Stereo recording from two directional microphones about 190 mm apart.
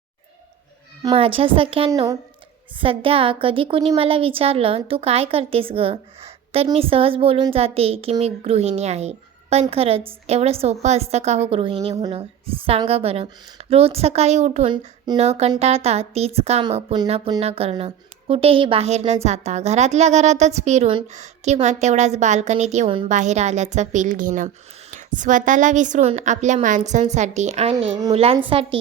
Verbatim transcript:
माझ्या सख्यांनो, सध्या कधी कुणी मला विचारलं तू काय करतेस ग, तर मी सहज बोलून जाते की मी गृहिणी आहे. पण खरंच एवढं सोपं असतं का हो गृहिणी होणं? सांगा बरं. रोज सकाळी उठून न कंटाळता तीच कामं पुन्हा पुन्हा करणं, कुठेही बाहेर न जाता घरातल्या घरातच फिरून किंवा तेवढाच बाल्कनीत येऊन बाहेर आल्याचा फील घेणं, स्वतःला विसरून आपल्या माणसांसाठी आणि मुलांसाठी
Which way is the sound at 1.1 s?
30° right (ahead or behind).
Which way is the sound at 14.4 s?
35° right (ahead or behind).